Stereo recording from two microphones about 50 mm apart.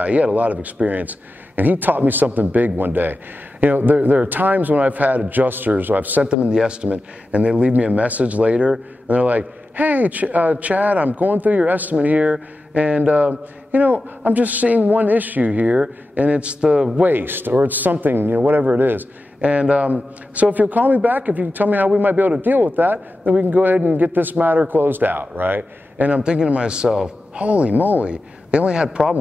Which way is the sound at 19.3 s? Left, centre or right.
Right.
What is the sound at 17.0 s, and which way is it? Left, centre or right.
A man's voice, right.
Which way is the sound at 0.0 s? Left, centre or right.
Right.